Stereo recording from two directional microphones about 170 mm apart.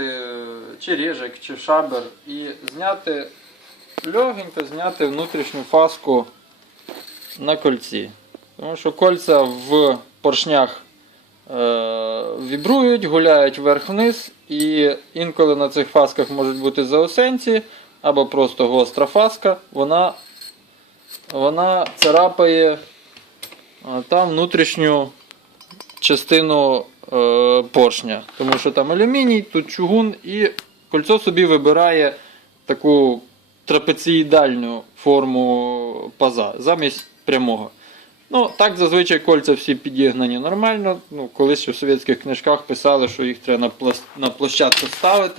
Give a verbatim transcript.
чи ріжик, чи шабер, і зняти, легенько зняти внутрішню фаску на кольці. Тому що кольця в поршнях е, вібрують, гуляють вверх-вниз, і інколи на цих фасках можуть бути заосенці, або просто гостра фаска, вона, вона царапає там внутрішню частину е, поршня. Тому що там алюміній, тут чугун, і кольцо собі вибирає таку трапеціїдальну форму паза замість прямого. Ну, так зазвичай кольця всі підігнані нормально. Ну, колись в совєтських книжках писали, що їх треба на площадку ставити.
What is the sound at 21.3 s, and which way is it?
Speech, 40° right (ahead or behind).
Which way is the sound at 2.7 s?
25° right (ahead or behind).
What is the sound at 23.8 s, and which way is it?
Speech, 45° right (ahead or behind).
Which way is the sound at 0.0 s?
15° right (ahead or behind).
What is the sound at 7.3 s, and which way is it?
Speech, 45° right (ahead or behind).